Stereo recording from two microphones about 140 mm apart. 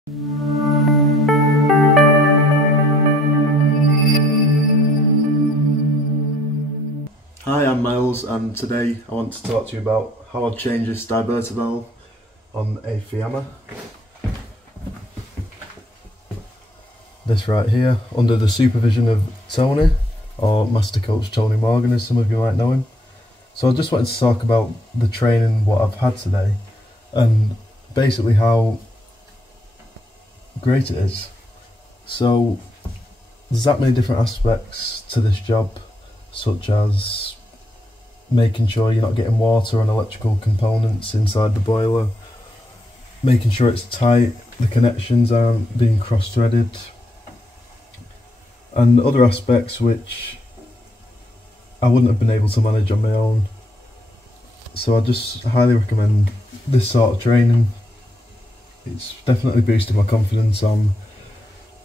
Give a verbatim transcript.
Hi, I'm Miles, and today I want to talk to you about how I'd change this diverter valve on a Fiamma. This right here, under the supervision of Tony, or Master Coach Tony Morgan as some of you might know him. So I just wanted to talk about the training, what I've had today, and basically how great it is. So there's that many different aspects to this job, such as making sure you're not getting water on electrical components inside the boiler, making sure it's tight, the connections aren't being cross-threaded, and other aspects which I wouldn't have been able to manage on my own. So I just highly recommend this sort of training. It's definitely boosted my confidence on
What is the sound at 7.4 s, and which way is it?
Speech, 15° left (ahead or behind).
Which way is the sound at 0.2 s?
Centre (ahead or behind).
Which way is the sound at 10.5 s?
15° left (ahead or behind).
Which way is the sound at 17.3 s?
35° left (ahead or behind).